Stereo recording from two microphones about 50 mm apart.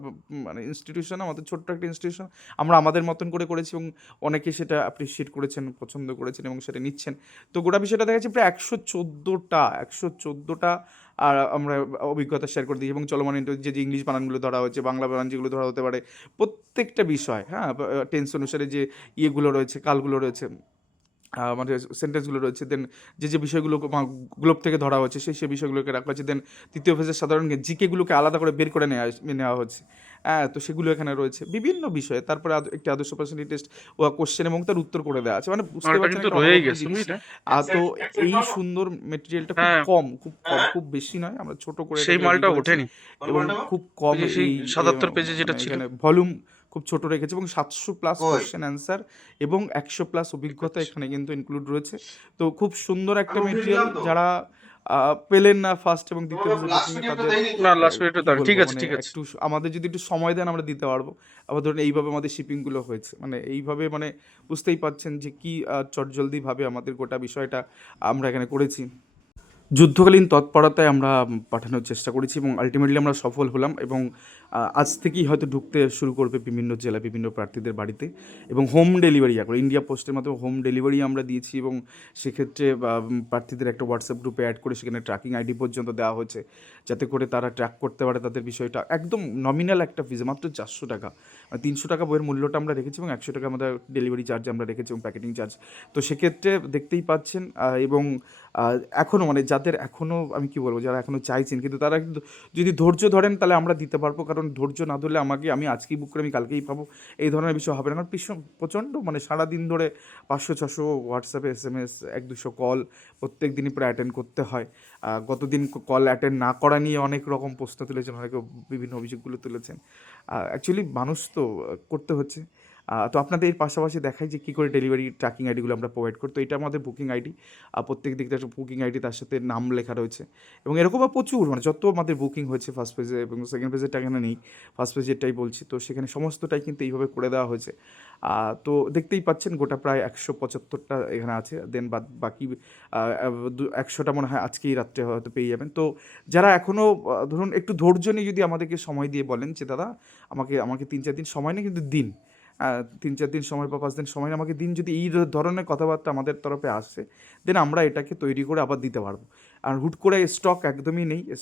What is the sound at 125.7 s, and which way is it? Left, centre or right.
Speech, left.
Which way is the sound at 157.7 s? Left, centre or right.
Left.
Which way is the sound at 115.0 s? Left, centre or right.
Left.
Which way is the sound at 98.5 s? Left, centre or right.
Left.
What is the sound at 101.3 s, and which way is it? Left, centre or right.
Speech, left.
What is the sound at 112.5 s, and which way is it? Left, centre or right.
Speech, left.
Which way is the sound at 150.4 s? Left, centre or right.
Left.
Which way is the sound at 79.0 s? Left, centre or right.
Left.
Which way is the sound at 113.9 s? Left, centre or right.
Left.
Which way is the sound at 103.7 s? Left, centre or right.
Left.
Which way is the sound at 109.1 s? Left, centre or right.
Left.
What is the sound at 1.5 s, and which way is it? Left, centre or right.
Speech, left.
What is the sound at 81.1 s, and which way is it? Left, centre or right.
Speech, left.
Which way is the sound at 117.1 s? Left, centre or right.
Left.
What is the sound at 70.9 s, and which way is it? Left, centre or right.
Speech, left.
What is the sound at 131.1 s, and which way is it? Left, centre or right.
Speech, left.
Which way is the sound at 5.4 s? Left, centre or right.
Left.